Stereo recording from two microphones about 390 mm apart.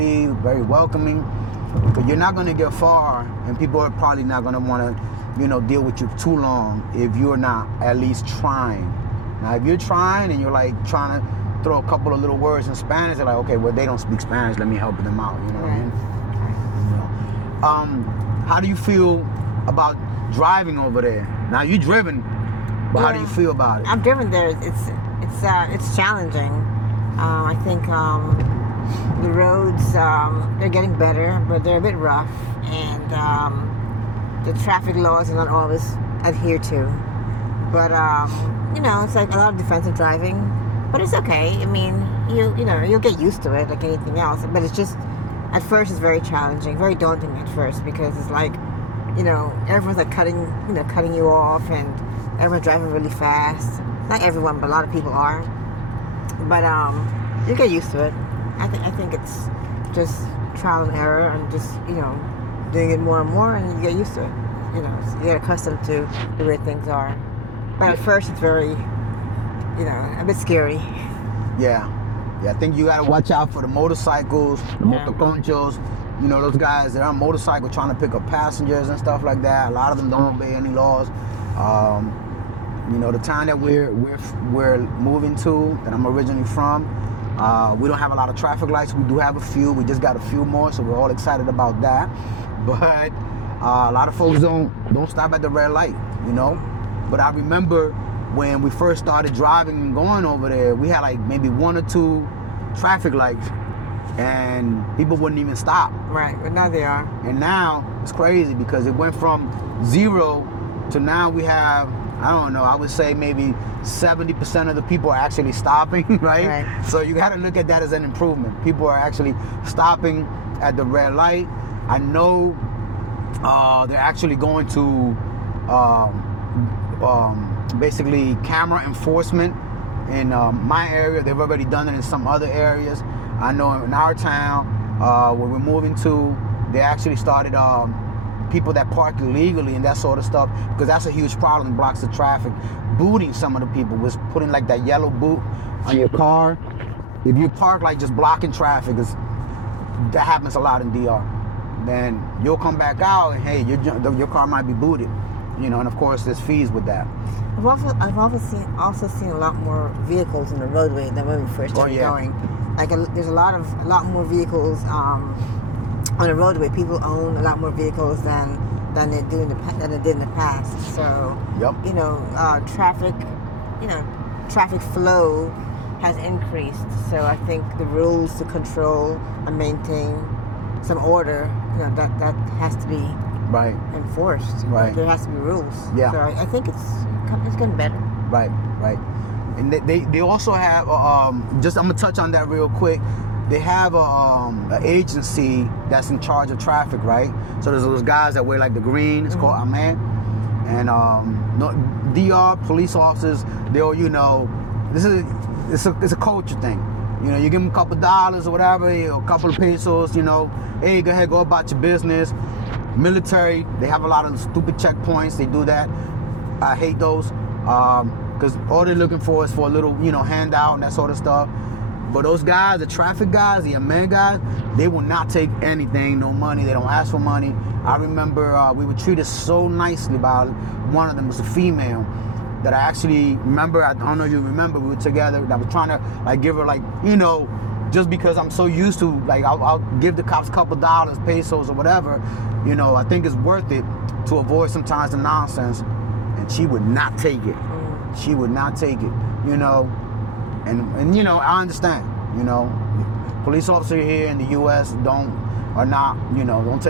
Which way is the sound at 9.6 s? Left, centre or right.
Right.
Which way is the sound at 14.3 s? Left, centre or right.
Right.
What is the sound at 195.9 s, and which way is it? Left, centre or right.
Speech, right.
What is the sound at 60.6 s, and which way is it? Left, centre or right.
Speech, left.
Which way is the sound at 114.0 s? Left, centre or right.
Right.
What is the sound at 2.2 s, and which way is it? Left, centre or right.
Speech, right.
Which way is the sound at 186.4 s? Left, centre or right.
Left.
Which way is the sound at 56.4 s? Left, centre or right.
Left.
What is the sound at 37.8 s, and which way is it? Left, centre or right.
Speech, left.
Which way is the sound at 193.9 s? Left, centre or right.
Right.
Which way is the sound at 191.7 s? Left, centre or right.
Right.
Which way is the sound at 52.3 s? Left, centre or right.
Left.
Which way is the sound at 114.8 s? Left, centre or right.
Right.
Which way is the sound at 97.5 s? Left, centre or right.
Right.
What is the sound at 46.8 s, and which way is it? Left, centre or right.
Speech, left.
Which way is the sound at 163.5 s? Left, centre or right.
Left.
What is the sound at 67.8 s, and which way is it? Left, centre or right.
Speech, left.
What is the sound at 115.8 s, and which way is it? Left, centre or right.
Speech, right.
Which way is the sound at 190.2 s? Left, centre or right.
Right.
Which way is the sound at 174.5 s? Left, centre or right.
Left.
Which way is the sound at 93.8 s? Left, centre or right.
Right.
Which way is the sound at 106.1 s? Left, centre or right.
Left.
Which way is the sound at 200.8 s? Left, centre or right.
Right.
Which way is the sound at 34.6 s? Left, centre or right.
Left.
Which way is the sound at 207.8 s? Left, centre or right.
Right.